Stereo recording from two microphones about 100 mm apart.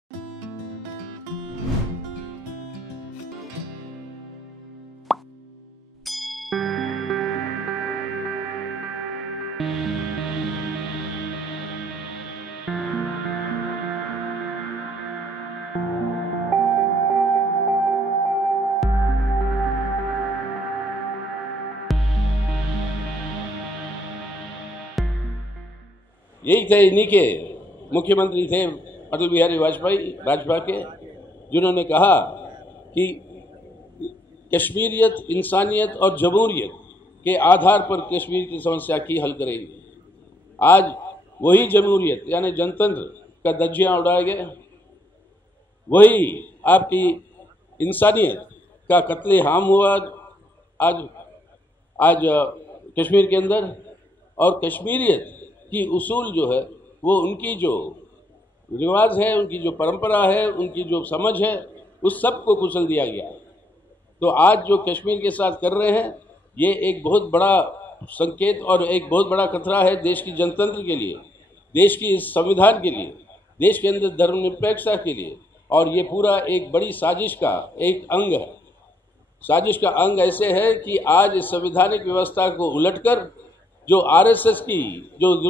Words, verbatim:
यही थे, इन्हीं के मुख्यमंत्री थे अटल बिहारी वाजपेयी भाजपा के, जिन्होंने कहा कि कश्मीरियत, इंसानियत और जमहूरियत के आधार पर कश्मीर की समस्या की हल करेगी। आज वही जमहूरियत यानी जनतंत्र का धज्जियां उड़ाए गए, वही आपकी इंसानियत का कत्लेआम हुआ आज आज कश्मीर के अंदर, और कश्मीरियत की उसूल जो है वो उनकी जो रिवाज है, उनकी जो परंपरा है, उनकी जो समझ है, उस सब को कुचल दिया गया। तो आज जो कश्मीर के साथ कर रहे हैं ये एक बहुत बड़ा संकेत और एक बहुत बड़ा खतरा है देश की जनतंत्र के लिए, देश की इस संविधान के लिए, देश के अंदर धर्मनिरपेक्षता के लिए, और ये पूरा एक बड़ी साजिश का एक अंग है। साजिश का अंग ऐसे है कि आज इस संवैधानिक व्यवस्था को उलटकर जो आरएसएस की जो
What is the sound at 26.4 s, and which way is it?
A man's voice, 20° left (ahead or behind).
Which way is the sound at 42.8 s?
20° left (ahead or behind).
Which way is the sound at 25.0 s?
Centre (ahead or behind).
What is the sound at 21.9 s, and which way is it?
Music, centre (ahead or behind).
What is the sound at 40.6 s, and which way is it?
A man's voice, 20° left (ahead or behind).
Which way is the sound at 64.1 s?
15° left (ahead or behind).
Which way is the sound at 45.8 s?
20° left (ahead or behind).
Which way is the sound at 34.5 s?
20° left (ahead or behind).